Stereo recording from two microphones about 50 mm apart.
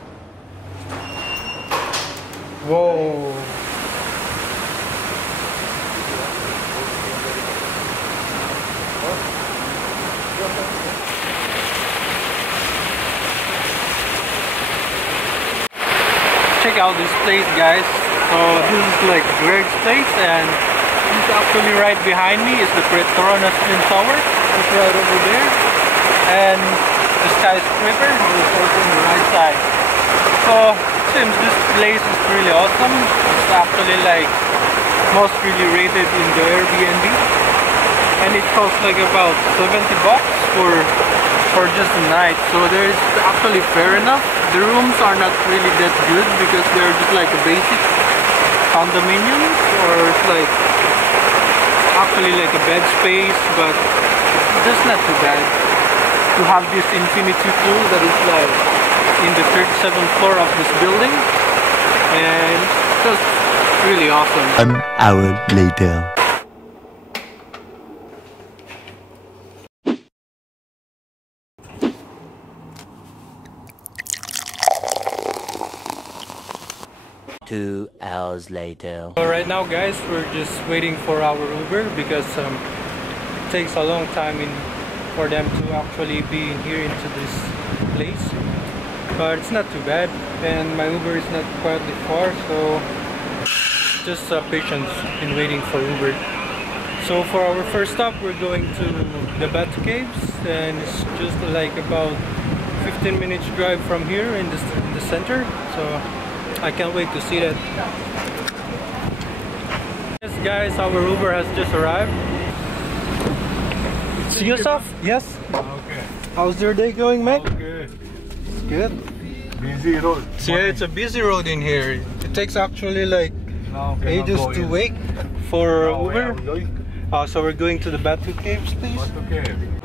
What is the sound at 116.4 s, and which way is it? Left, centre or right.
Speech, right.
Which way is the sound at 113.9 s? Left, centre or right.
Right.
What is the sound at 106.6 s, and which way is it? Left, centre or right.
Speech, centre.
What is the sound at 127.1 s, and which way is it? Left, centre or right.
Speech, centre.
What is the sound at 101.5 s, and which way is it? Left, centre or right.
Speech, centre.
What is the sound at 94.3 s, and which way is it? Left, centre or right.
Speech, centre.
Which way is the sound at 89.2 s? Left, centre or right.
Centre.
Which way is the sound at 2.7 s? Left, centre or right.
Centre.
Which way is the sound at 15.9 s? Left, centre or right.
Right.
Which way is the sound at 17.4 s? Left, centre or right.
Right.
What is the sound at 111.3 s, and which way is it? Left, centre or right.
Speech, centre.